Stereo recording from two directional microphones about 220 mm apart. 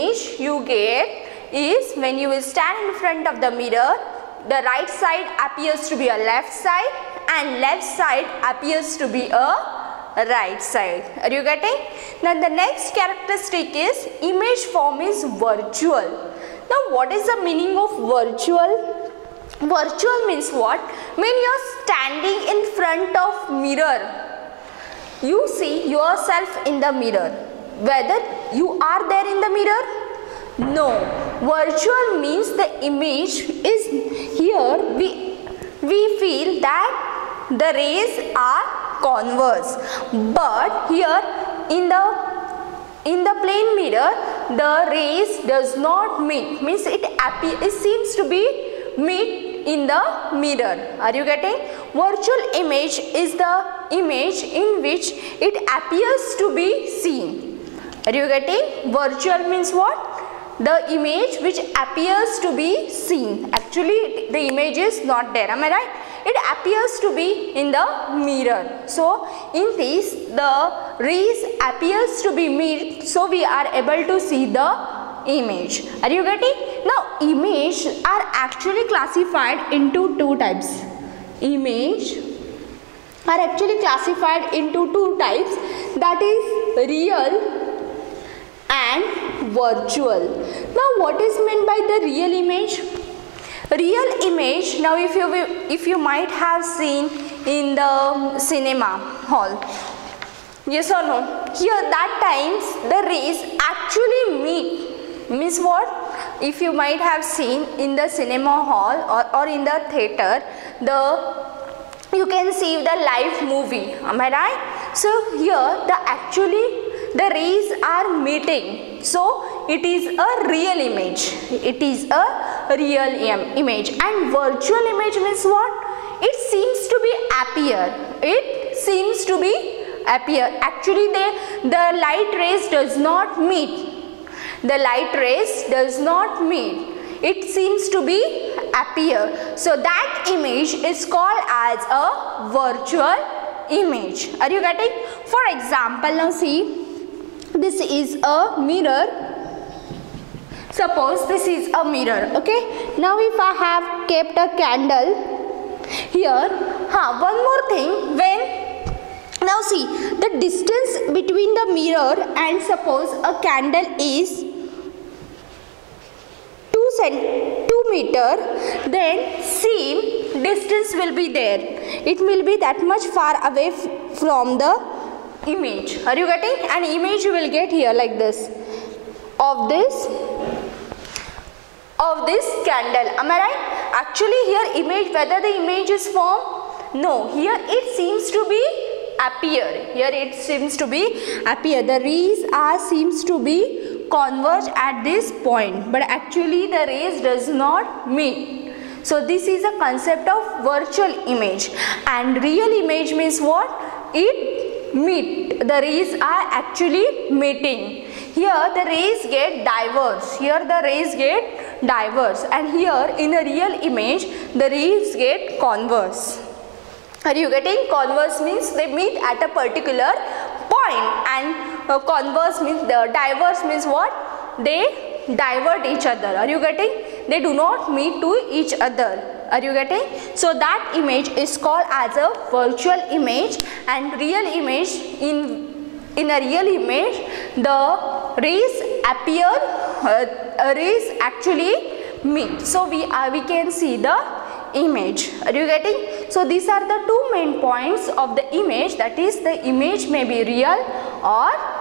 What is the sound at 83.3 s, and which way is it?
A woman's voice, 15° right (ahead or behind).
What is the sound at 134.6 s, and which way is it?
A woman's voice, 15° right (ahead or behind).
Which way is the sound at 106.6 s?
15° right (ahead or behind).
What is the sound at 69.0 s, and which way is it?
A woman's voice, 25° right (ahead or behind).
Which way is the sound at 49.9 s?
25° right (ahead or behind).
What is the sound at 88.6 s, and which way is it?
A woman's voice, 15° right (ahead or behind).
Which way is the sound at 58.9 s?
25° right (ahead or behind).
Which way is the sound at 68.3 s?
15° right (ahead or behind).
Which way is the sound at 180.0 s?
35° right (ahead or behind).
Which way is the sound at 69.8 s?
10° right (ahead or behind).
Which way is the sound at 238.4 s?
15° right (ahead or behind).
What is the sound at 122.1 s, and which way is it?
A woman's voice, 25° right (ahead or behind).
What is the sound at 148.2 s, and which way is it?
A woman's voice, 25° right (ahead or behind).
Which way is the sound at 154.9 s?
25° right (ahead or behind).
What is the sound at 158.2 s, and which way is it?
A man's voice, 15° right (ahead or behind).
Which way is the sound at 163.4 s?
15° right (ahead or behind).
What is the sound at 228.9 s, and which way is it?
A woman's voice, 15° right (ahead or behind).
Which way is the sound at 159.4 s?
20° right (ahead or behind).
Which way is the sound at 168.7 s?
15° right (ahead or behind).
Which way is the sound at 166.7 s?
20° right (ahead or behind).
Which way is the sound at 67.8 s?
25° right (ahead or behind).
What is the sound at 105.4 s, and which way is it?
Dog, 25° right (ahead or behind).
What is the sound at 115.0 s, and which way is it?
A woman's voice, 20° right (ahead or behind).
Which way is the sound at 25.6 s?
10° right (ahead or behind).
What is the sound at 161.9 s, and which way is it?
A woman's voice, 25° right (ahead or behind).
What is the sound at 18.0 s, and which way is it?
A woman's voice, 30° right (ahead or behind).